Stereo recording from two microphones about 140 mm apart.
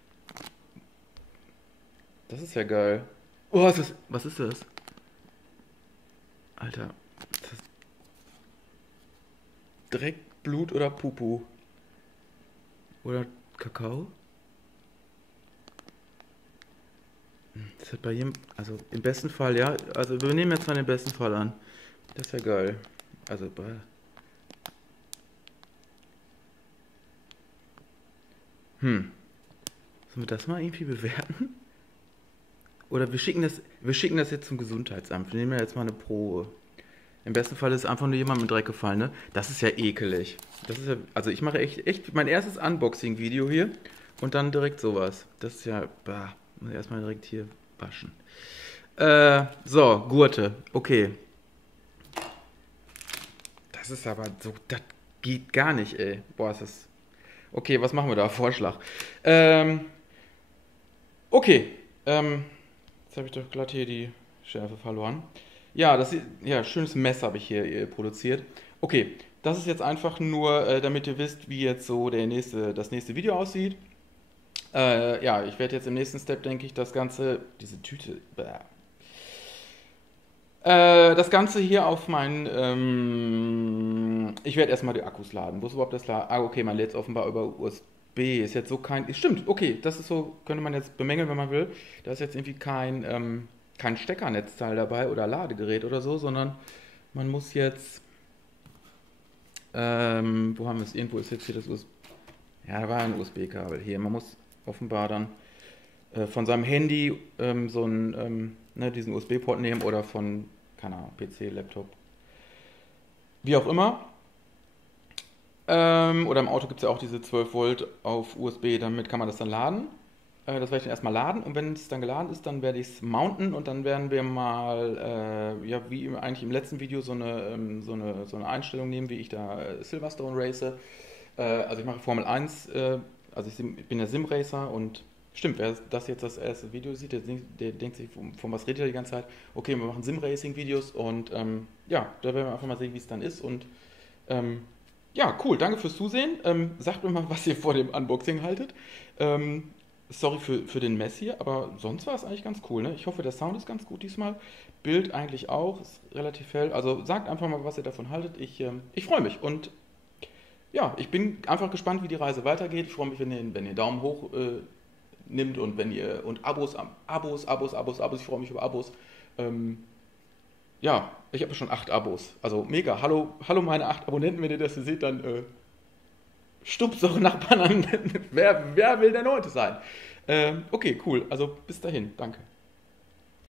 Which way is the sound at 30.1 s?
10° right (ahead or behind).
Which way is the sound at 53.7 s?
5° left (ahead or behind).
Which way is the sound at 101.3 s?
50° left (ahead or behind).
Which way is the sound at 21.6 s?
30° right (ahead or behind).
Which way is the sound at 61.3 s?
15° left (ahead or behind).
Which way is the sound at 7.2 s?
15° right (ahead or behind).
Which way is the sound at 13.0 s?
5° right (ahead or behind).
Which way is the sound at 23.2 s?
5° right (ahead or behind).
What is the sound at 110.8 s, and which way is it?
Speech, 15° left (ahead or behind).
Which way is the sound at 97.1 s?
50° left (ahead or behind).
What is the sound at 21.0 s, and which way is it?
Speech, 20° right (ahead or behind).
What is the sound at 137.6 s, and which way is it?
Speech, 10° left (ahead or behind).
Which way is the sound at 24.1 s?
35° right (ahead or behind).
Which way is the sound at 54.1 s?
15° left (ahead or behind).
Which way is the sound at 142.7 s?
5° right (ahead or behind).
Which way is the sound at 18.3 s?
20° right (ahead or behind).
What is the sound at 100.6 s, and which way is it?
Speech, 30° left (ahead or behind).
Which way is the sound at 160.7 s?
5° left (ahead or behind).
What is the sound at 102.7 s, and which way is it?
Speech, 25° right (ahead or behind).